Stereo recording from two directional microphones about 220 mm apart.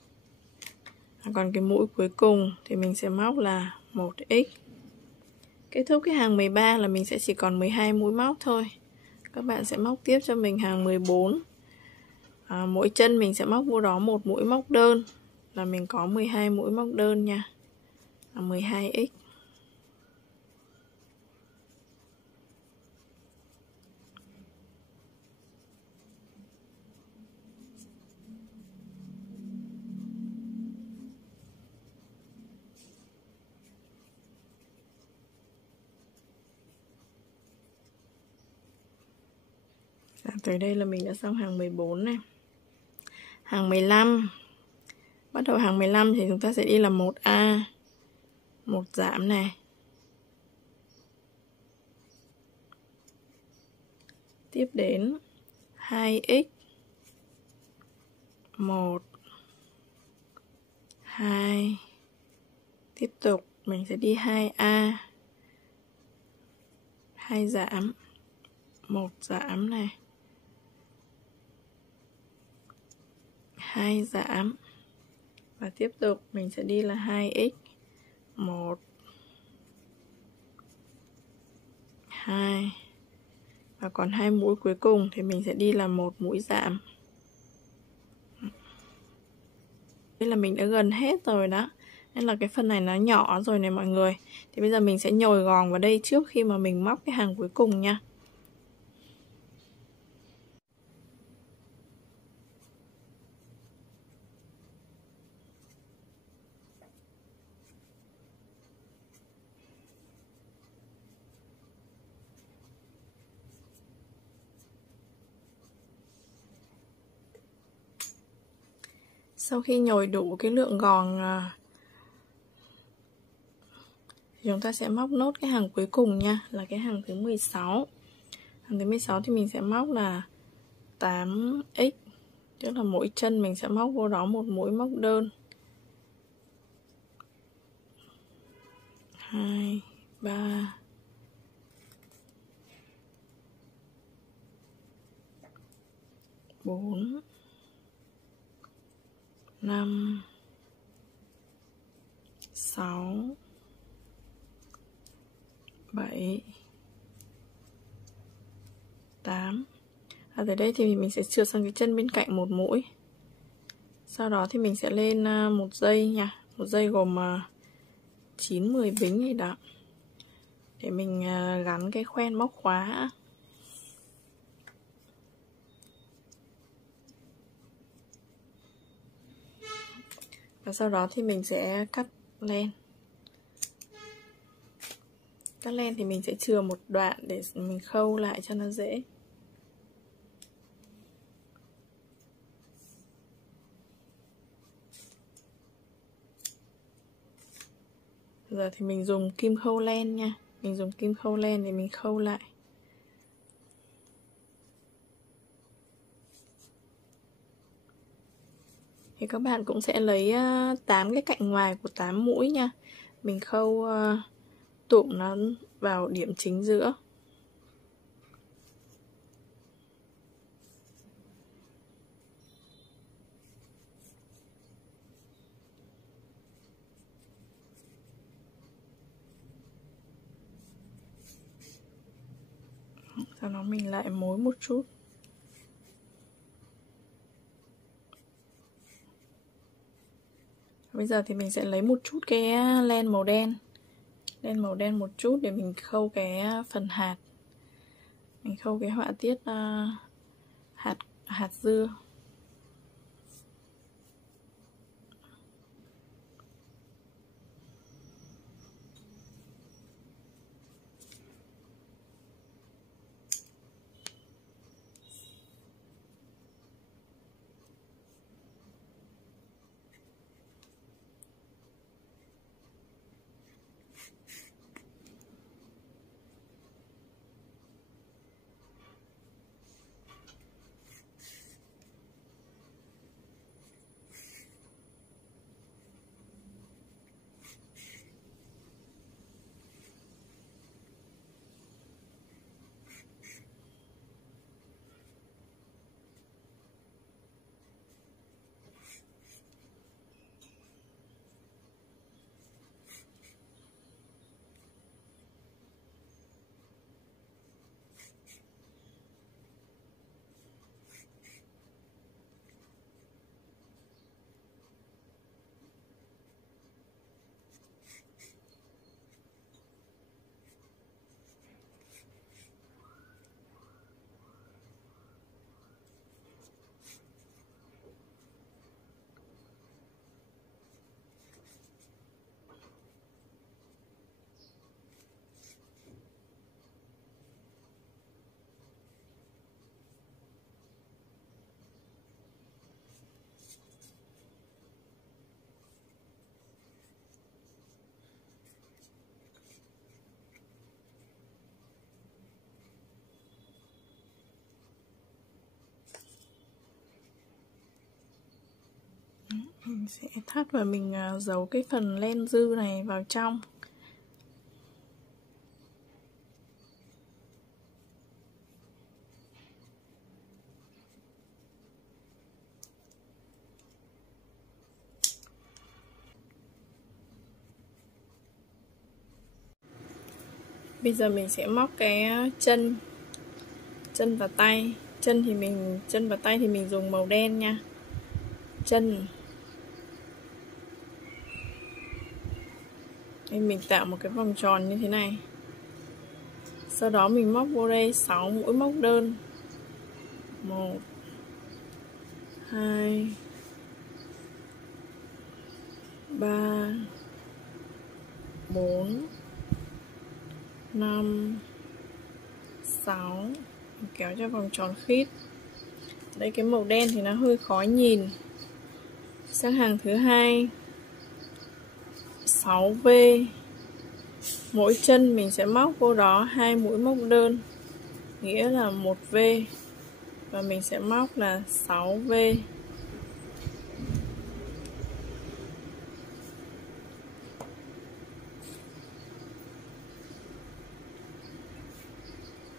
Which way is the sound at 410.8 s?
30° left (ahead or behind).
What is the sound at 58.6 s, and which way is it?
Speech, 35° left (ahead or behind).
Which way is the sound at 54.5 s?
40° left (ahead or behind).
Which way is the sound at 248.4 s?
20° left (ahead or behind).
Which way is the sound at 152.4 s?
25° left (ahead or behind).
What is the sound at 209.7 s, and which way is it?
A woman's voice, 20° left (ahead or behind).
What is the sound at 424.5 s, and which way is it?
Speech, 30° left (ahead or behind).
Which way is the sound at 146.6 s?
25° left (ahead or behind).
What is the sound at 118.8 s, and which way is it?
Whispering, 20° left (ahead or behind).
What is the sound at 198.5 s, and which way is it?
Speech, 30° left (ahead or behind).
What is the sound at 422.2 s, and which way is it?
Speech, 30° left (ahead or behind).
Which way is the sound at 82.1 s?
30° left (ahead or behind).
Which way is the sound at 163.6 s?
25° left (ahead or behind).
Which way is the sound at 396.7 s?
30° left (ahead or behind).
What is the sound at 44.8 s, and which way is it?
Speech, 30° left (ahead or behind).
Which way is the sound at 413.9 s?
30° left (ahead or behind).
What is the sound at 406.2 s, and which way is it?
A woman's voice, 30° left (ahead or behind).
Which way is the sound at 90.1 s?
35° left (ahead or behind).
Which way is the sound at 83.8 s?
35° left (ahead or behind).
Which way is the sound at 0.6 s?
30° left (ahead or behind).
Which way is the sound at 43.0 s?
30° left (ahead or behind).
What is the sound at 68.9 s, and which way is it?
Speech, 35° left (ahead or behind).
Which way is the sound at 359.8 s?
20° left (ahead or behind).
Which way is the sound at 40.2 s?
35° left (ahead or behind).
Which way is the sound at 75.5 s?
40° left (ahead or behind).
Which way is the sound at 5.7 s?
40° left (ahead or behind).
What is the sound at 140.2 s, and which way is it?
Speech, 25° left (ahead or behind).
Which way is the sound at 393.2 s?
30° left (ahead or behind).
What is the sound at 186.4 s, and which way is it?
Speech, 30° left (ahead or behind).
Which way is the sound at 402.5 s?
25° left (ahead or behind).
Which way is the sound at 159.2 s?
25° left (ahead or behind).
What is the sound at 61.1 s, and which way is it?
Speech, 30° left (ahead or behind).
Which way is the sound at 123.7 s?
20° left (ahead or behind).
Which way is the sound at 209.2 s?
20° left (ahead or behind).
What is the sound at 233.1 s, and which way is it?
Speech, 20° left (ahead or behind).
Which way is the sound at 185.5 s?
25° left (ahead or behind).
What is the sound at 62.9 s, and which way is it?
Speech, 35° left (ahead or behind).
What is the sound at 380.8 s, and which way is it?
A woman's voice, 30° left (ahead or behind).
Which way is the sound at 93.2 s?
30° left (ahead or behind).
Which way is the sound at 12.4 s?
35° left (ahead or behind).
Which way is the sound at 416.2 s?
30° left (ahead or behind).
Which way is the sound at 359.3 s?
20° left (ahead or behind).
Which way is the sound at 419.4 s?
30° left (ahead or behind).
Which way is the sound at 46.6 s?
30° left (ahead or behind).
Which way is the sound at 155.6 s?
25° left (ahead or behind).